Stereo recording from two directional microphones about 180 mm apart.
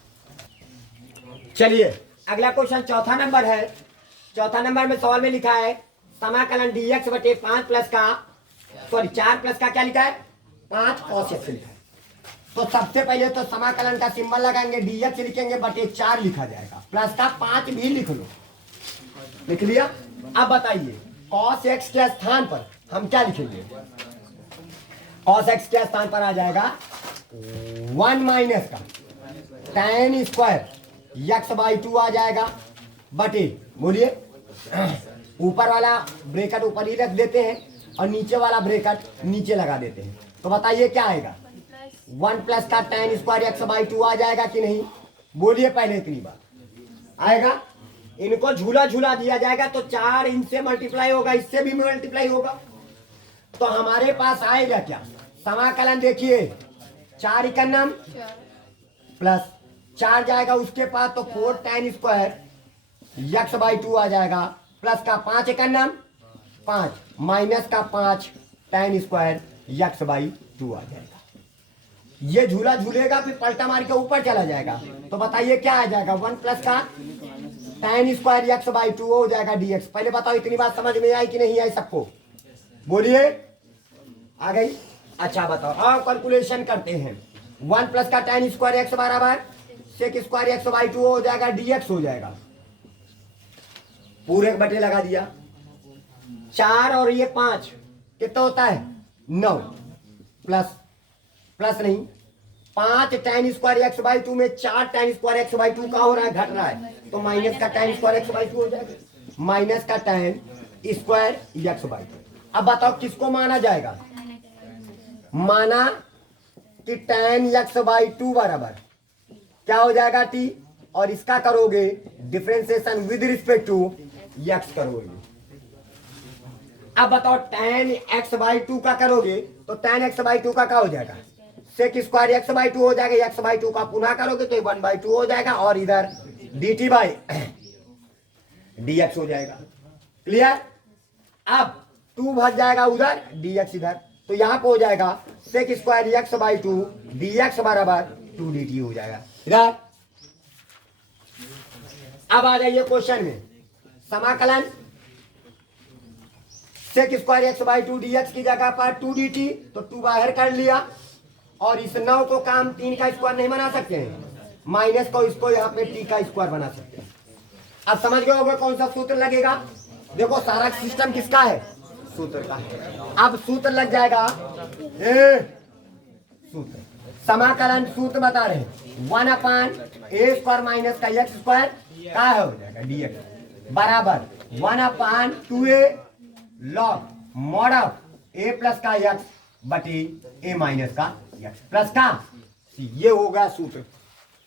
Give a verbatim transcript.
चलिए अगला क्वेश्चन चौथा नंबर है। चौथा नंबर में सवाल में लिखा है समाकलन डीएक्स बटे पांच प्लस का सॉरी चार प्लस का क्या लिखा है पांच कॉस एक्स लिखा है। तो सबसे पहले तो समाकलन का सिंबल लगाएंगे, डीएक्स लिखेंगे बटे चार लिखा जाएगा, प्लस का पांच भी लिख लो, लिख लिया। अब बताइए कॉस एक्स के स्थान पर हम क्या लिखेंगे? कॉस एक्स के स्थान पर आ जाएगा वन माइनस का ten square x by two आ जाएगा बटे, बोलिए ऊपर वाला ब्रैकेट ऊपर ही रख देते हैं और नीचे वाला ब्रैकेट नीचे लगा देते हैं। तो बताइए क्या आएगा? वन प्लस का ten square x by two आ जाएगा कि नहीं? बोलिए पहले इतनी बार आएगा। इनको झूला झूला दिया जाएगा तो चार इनसे मल्टीप्लाई होगा, इससे भी मल्टीप्लाई होगा, तो हमारे पास आएगा क्या? समाकलन देखिए चार इकन्नम प्लस चार जाएगा उसके पास तो four ten square x by two आ जाएगा, प्लस का पांच इकन्नम पांच माइनस का पांच ten square x by two आ जाएगा। ये झूला झूलेगा फिर पलटा मार के ऊपर चला जाएगा, तो बताइए क्या आ जाएगा? वन प्लस का ten square x by two हो जाएगा डीएक्स। पहले बताओ इतनी बात समझ में आई कि नहीं आई सबको? बोलिए आ गई? अच्छा बताओ, और कैलकुलेशन करते हैं। वन प्लस का टेन स्क्वायर एक्स बराबर sec square x by two हो जाएगा, डीएक्स हो जाएगा, पूरे बटे लगा दिया। चार और ये पांच कितना होता है? नौ, प्लस प्लस नहीं पांच ten square x by two में चार ten square x by two का हो रहा है, घट रहा है, तो माइनस का ten square x by two हो जाएगा, माइनस का ten square x by two. अब बताओ किसको माना जाएगा? माना कि टेन एक्स बाई टू बराबर क्या हो जाएगा? टी, और इसका करोगे differentiation with respect to x करोगे। अब बताओ टेन एक्स बाई टू का करोगे तो टेन एक्स बाई टू का क्या हो जाएगा? Sec square x by two हो जाएगा, एक्स बाई टू का पुनः करोगे तो वन बाई टू हो जाएगा, और इधर D T by D x हो जाएगा। क्लियर? अब टू भग जाएगा उधर, डी एक्स इधर, तो यहां पे हो जाएगा sec square x by two D x बराबर टू डी टी हो जाएगा इधर। अब आ जाइए क्वेश्चन में, समाकलन sec square x by two D x की जगह पर टू डी टी, तो टू बाहर कर लिया, और इस नौ को काम तीन का स्क्वायर नहीं बना सकते हैं, माइनस को इसको यहाँ पे टी का स्क्वायर बना सकते हैं। अब समझ गए होगा कौन सा सूत्र लगेगा? देखो सारा सिस्टम किसका है? सूत्र का है। अब सूत्र लग जाएगा, ए, सूत्र समाकलन सूत्र बता रहे हैं वन अपान ए स्क्वायर माइनस का एक्स स्क्वायर क्या हो जाएगा? डी एक्स बराबर one upon two A log mod of A plus का एक्स बटे ए माइनस का एक्स प्लस का सी। ये होगा सूत्र।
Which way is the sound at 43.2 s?
25° left (ahead or behind).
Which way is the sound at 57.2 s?
30° left (ahead or behind).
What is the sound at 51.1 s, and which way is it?
A man's voice, 45° left (ahead or behind).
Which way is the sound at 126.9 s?
45° left (ahead or behind).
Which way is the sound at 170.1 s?
30° left (ahead or behind).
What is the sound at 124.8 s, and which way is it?
Speech, 40° left (ahead or behind).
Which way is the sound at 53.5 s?
30° left (ahead or behind).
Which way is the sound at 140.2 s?
45° left (ahead or behind).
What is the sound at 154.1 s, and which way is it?
Speech, 30° left (ahead or behind).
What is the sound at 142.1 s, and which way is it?
Speech, 20° left (ahead or behind).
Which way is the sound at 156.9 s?
30° left (ahead or behind).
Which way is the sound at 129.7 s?
20° left (ahead or behind).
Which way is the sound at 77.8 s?
25° left (ahead or behind).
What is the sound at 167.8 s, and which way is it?
Speech, 45° left (ahead or behind).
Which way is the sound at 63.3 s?
30° left (ahead or behind).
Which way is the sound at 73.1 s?
30° left (ahead or behind).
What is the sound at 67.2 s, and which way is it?
A man's voice, 25° left (ahead or behind).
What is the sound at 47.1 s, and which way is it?
Speech, 55° left (ahead or behind).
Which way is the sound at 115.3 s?
20° left (ahead or behind).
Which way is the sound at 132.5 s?
20° left (ahead or behind).